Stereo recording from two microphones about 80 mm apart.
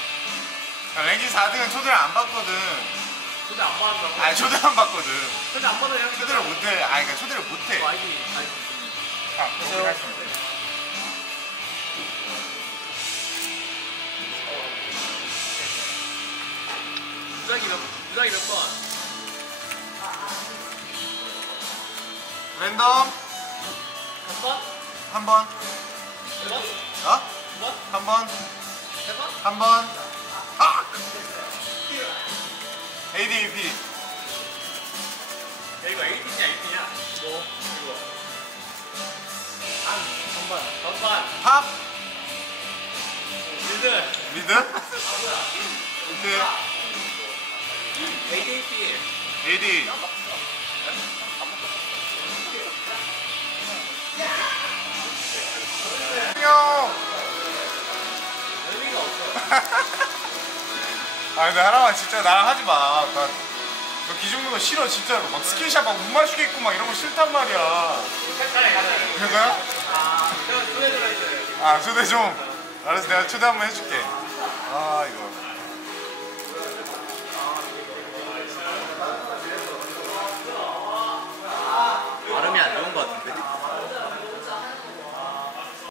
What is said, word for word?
아, 왠지 사 등은 초대를 안 받거든. 초대 안 받는다고? 아니 초대 안 받거든. 초대 안 받아요? 초대를 못해. 아니 그러니까 초대를 못해. 어, 아이디 아이디. 자, 보세요. 부작이 몇 부작이 몇 번? 랜덤. 한 번? 한 번. 세 번? 어? 두 번? 한 번. 세 번? 한 번. 아! 에이디에이피. 야 이거 에이디냐 에이피냐? 뭐? 이거. 안. 전반. 전반. 팝. 미드. 미드? 아 뭐야? 오케이. 에이디에이피. 에이디. 안녕. 의미가 없어. 아 근데 하나만 진짜 나랑 하지 마. 나 너 기죽는 거 싫어 진짜로. 막 스킨샷 막 못 마시게 있고 막 이런 거 싫단 말이야. 그럴까요? 아 초대 좀 해줘요. 아 초대 좀. 알았어 내가 초대 한번 해줄게. 아 이거. 발음이 안 좋은 거 같은데?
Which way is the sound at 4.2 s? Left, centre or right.
Centre.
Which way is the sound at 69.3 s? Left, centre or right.
Centre.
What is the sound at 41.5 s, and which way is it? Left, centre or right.
A man's voice, centre.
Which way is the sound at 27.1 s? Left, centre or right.
Centre.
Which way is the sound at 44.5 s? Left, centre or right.
Centre.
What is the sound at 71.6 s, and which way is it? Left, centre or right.
Speech, centre.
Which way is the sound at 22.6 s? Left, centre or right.
Centre.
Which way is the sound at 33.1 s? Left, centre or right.
Centre.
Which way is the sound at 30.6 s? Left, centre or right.
Centre.